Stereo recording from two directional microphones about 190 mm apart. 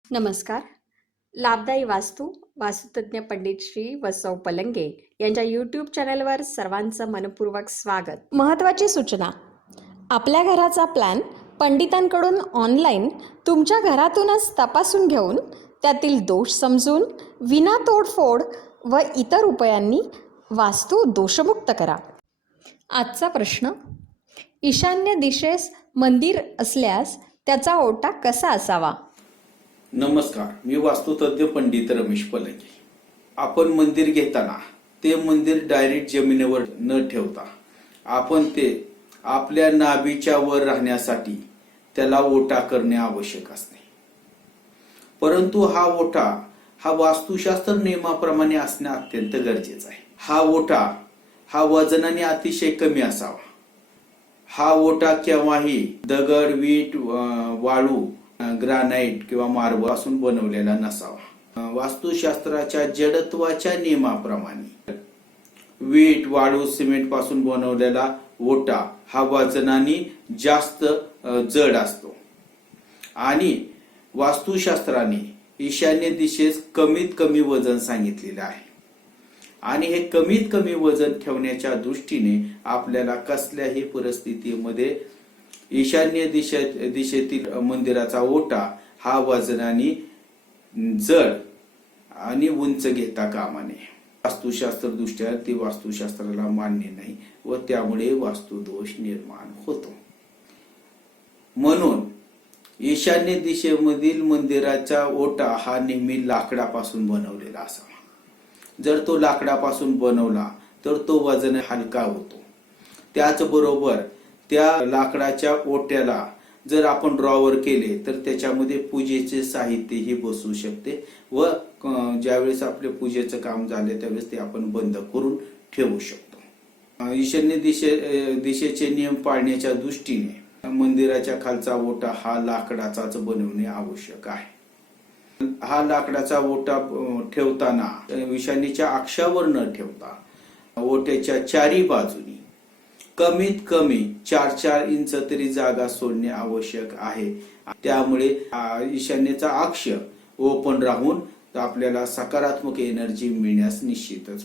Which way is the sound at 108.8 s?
Centre (ahead or behind).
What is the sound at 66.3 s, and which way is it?
A man's voice, centre (ahead or behind).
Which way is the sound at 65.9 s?
Centre (ahead or behind).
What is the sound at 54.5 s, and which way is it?
Speech, centre (ahead or behind).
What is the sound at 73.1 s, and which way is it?
A man's voice, centre (ahead or behind).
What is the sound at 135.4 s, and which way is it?
Speech, centre (ahead or behind).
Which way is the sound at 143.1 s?
Centre (ahead or behind).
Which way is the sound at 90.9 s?
Centre (ahead or behind).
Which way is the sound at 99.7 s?
Centre (ahead or behind).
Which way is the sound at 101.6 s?
Centre (ahead or behind).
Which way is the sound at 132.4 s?
Centre (ahead or behind).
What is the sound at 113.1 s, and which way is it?
Speech, centre (ahead or behind).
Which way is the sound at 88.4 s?
Centre (ahead or behind).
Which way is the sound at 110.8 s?
Centre (ahead or behind).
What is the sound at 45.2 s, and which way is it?
Speech, centre (ahead or behind).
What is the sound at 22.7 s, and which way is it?
A woman's voice, 25° right (ahead or behind).